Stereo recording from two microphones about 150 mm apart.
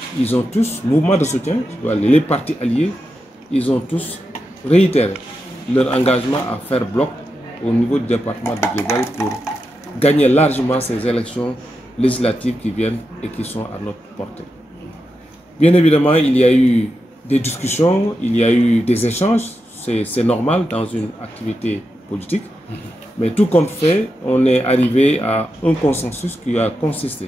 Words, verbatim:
ils ont tous, mouvement de soutien, les partis alliés, ils ont tous réitéré leur engagement à faire bloc au niveau du département de Diourbel pour gagner largement ces élections législatives qui viennent et qui sont à notre portée. Bien évidemment, il y a eu des discussions, il y a eu des échanges, c'est normal dans une activité politique, mais tout compte fait, on est arrivé à un consensus qui a consisté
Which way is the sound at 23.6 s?
45° left (ahead or behind).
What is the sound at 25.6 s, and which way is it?
Speech, 15° left (ahead or behind).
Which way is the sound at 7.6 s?
10° left (ahead or behind).